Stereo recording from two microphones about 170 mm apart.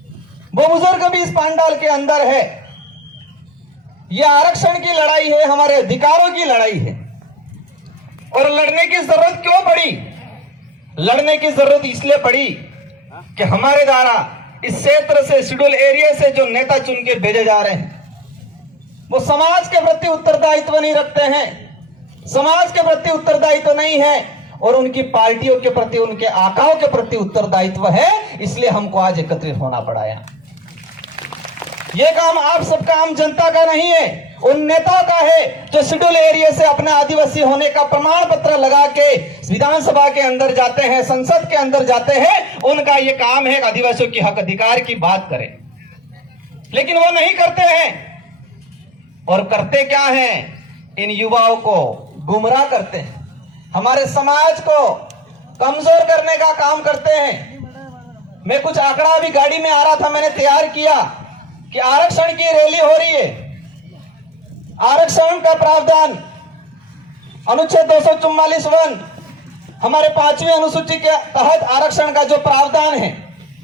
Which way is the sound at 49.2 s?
35° right (ahead or behind).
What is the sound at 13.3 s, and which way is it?
A man's voice, 55° right (ahead or behind).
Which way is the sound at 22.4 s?
30° right (ahead or behind).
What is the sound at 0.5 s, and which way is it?
A man's voice, 30° right (ahead or behind).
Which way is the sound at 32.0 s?
30° right (ahead or behind).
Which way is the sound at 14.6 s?
90° right.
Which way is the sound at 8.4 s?
70° right (ahead or behind).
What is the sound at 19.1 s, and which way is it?
A man's voice, 30° right (ahead or behind).